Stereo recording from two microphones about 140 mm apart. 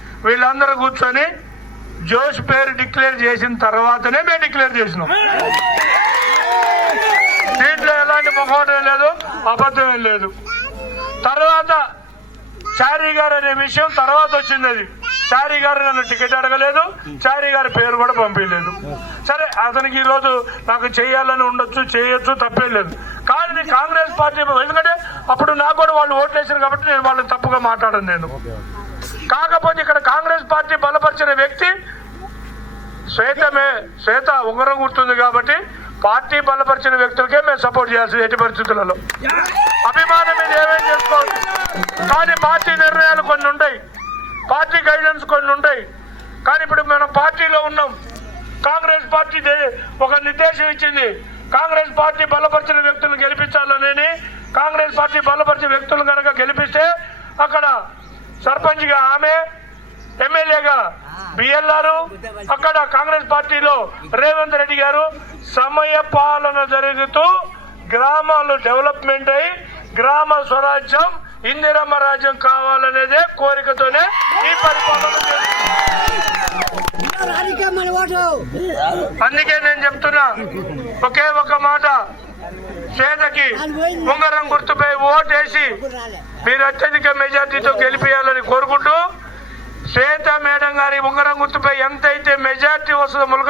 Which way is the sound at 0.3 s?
5° right (ahead or behind).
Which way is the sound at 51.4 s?
25° left (ahead or behind).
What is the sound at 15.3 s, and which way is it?
A man's voice, 20° left (ahead or behind).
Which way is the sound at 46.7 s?
Centre (ahead or behind).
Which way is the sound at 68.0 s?
20° left (ahead or behind).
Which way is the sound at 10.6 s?
25° left (ahead or behind).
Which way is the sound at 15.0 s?
45° left (ahead or behind).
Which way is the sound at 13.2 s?
25° left (ahead or behind).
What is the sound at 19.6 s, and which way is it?
A man's voice, 20° left (ahead or behind).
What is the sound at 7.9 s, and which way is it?
A man's voice, 5° left (ahead or behind).